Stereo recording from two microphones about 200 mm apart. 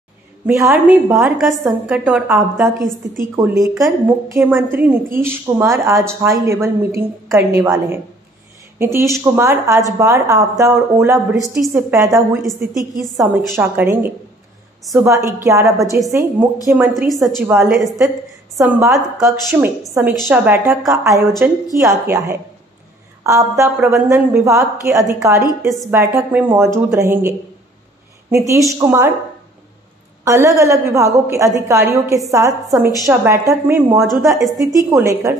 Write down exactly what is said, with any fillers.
बिहार में बाढ़ का संकट और आपदा की स्थिति को लेकर मुख्यमंत्री नीतीश कुमार आज हाई लेवल मीटिंग करने वाले हैं। नीतीश कुमार आज बाढ़, आपदा और ओलावृष्टि से पैदा हुई स्थिति की समीक्षा करेंगे। सुबह ग्यारह बजे से मुख्यमंत्री सचिवालय स्थित संवाद कक्ष में समीक्षा बैठक का आयोजन किया गया है। आपदा प्रबंधन विभाग के अधिकारी इस बैठक में मौजूद रहेंगे। नीतीश कुमार अलग अलग विभागों के अधिकारियों के साथ समीक्षा बैठक में मौजूदा स्थिति को लेकर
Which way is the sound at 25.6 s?
Centre (ahead or behind).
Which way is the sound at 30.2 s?
15° right (ahead or behind).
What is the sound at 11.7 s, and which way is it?
Speech, 15° right (ahead or behind).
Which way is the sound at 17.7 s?
Centre (ahead or behind).